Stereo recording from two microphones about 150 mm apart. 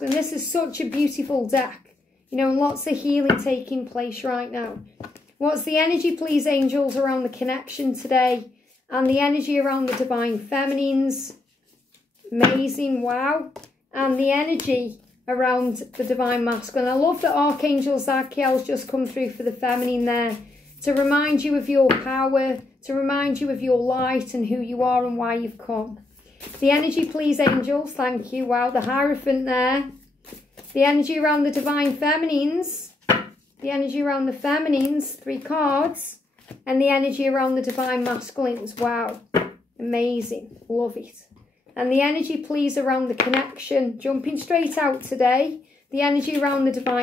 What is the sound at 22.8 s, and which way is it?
Speech, 5° right (ahead or behind).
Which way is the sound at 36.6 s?
10° right (ahead or behind).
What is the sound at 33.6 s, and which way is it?
A woman's voice, centre (ahead or behind).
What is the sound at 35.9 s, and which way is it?
Squish, 15° left (ahead or behind).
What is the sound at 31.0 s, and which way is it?
A woman's voice, 5° right (ahead or behind).